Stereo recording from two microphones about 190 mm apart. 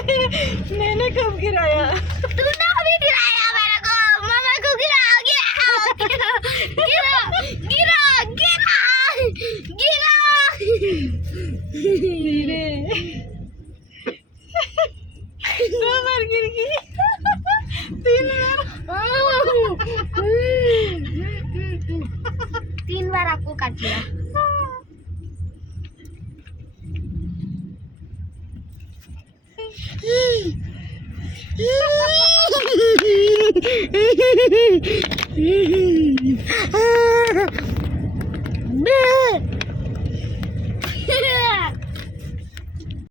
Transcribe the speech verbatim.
मैंने कब गिराया? तूने अभी गिराया मेरे को। मामा को गिरा गिरा गिरा गिरा गिरा गिरा गिरा दो बार गिर गई, तीन बार तीन बार आपको काट लिया।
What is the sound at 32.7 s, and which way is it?
Yodeling, centre (ahead or behind).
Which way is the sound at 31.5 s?
10° right (ahead or behind).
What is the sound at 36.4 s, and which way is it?
Speech, 15° right (ahead or behind).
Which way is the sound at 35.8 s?
25° right (ahead or behind).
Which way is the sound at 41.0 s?
15° right (ahead or behind).